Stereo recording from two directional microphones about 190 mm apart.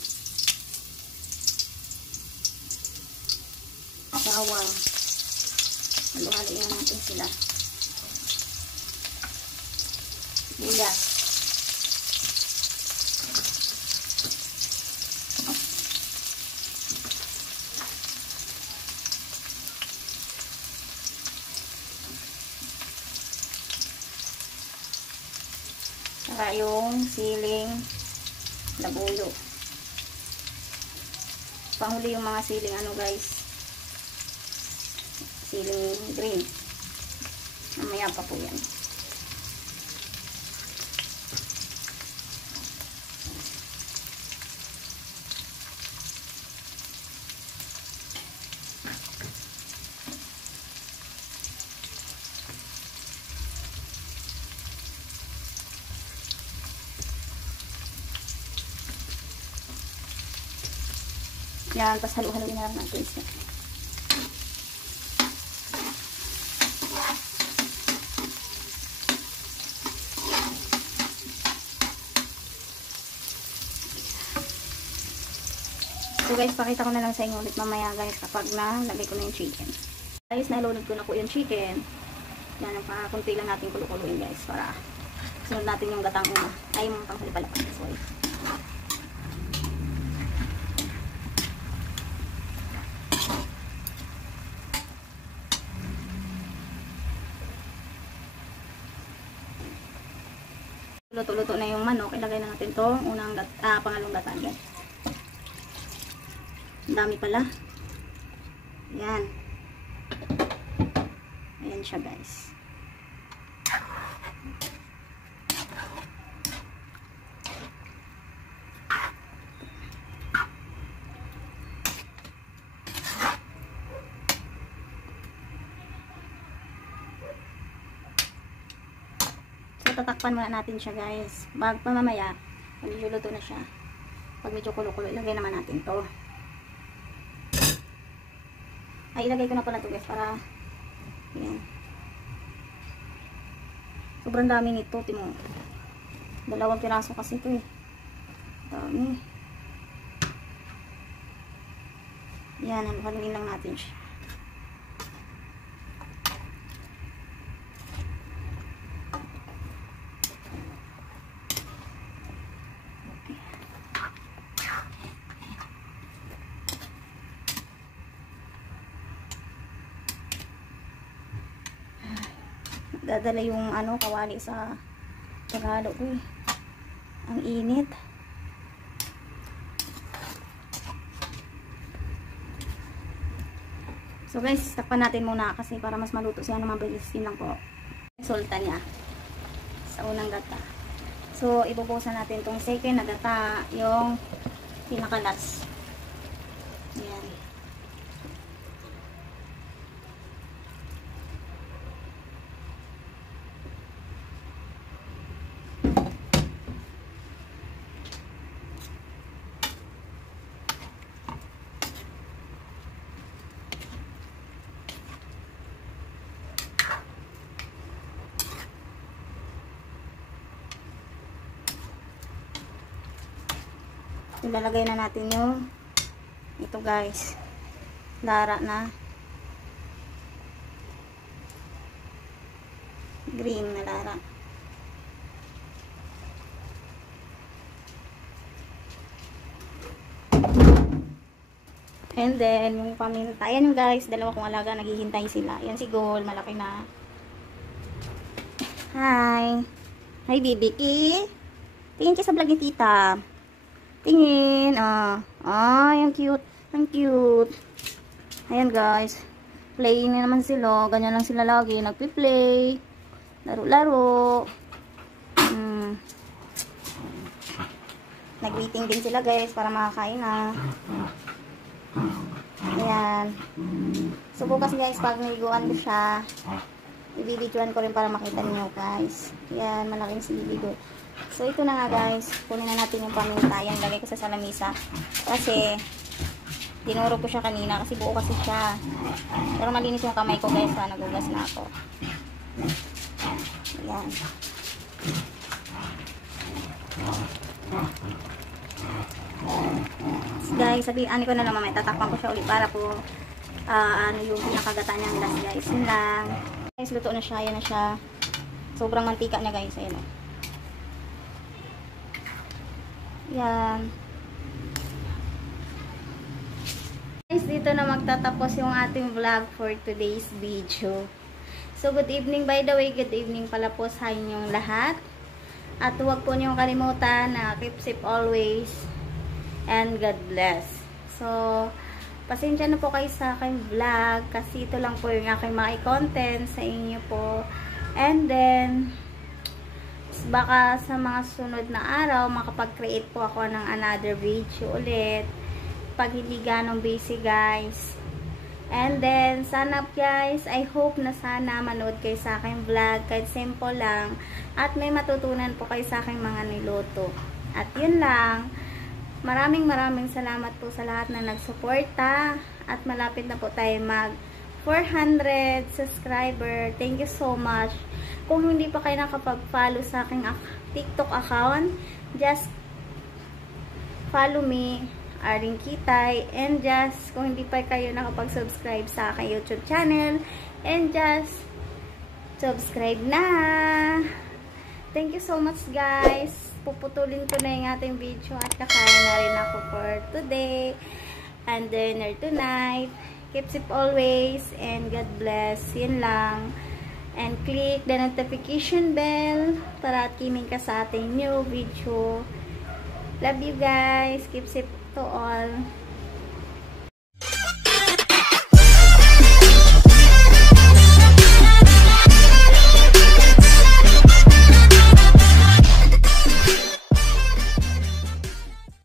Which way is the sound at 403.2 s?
10° right (ahead or behind).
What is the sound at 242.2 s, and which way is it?
A woman's voice, 5° right (ahead or behind).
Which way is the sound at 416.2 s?
Centre (ahead or behind).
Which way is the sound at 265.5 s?
10° right (ahead or behind).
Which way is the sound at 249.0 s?
10° right (ahead or behind).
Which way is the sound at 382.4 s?
5° right (ahead or behind).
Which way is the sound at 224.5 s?
10° left (ahead or behind).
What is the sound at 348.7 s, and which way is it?
A woman's voice, 10° right (ahead or behind).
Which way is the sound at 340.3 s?
5° right (ahead or behind).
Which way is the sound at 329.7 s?
5° right (ahead or behind).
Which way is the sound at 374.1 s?
5° right (ahead or behind).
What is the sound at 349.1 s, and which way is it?
Child singing, 5° right (ahead or behind).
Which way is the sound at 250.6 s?
20° right (ahead or behind).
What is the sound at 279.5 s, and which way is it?
A woman's voice, 20° right (ahead or behind).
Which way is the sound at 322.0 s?
5° right (ahead or behind).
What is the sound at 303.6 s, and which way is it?
A woman's voice, 5° right (ahead or behind).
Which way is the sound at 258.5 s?
15° right (ahead or behind).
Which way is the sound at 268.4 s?
15° right (ahead or behind).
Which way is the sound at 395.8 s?
10° right (ahead or behind).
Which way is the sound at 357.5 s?
5° right (ahead or behind).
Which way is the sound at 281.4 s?
20° right (ahead or behind).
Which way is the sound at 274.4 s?
15° right (ahead or behind).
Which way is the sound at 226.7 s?
Centre (ahead or behind).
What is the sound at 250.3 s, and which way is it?
A woman's voice, 35° right (ahead or behind).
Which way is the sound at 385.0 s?
5° right (ahead or behind).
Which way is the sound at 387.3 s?
5° right (ahead or behind).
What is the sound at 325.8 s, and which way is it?
A woman's voice, 5° right (ahead or behind).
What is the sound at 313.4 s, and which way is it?
A woman's voice, 5° right (ahead or behind).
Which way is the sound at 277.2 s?
20° right (ahead or behind).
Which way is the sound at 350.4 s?
10° right (ahead or behind).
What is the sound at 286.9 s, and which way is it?
A woman's voice, 10° right (ahead or behind).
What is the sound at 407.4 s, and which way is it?
Music, centre (ahead or behind).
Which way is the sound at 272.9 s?
15° right (ahead or behind).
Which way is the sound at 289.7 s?
5° right (ahead or behind).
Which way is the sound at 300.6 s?
10° right (ahead or behind).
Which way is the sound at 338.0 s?
10° right (ahead or behind).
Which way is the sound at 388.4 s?
Centre (ahead or behind).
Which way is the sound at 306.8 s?
5° right (ahead or behind).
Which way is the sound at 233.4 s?
Centre (ahead or behind).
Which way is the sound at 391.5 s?
5° right (ahead or behind).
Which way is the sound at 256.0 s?
15° right (ahead or behind).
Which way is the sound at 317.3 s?
5° right (ahead or behind).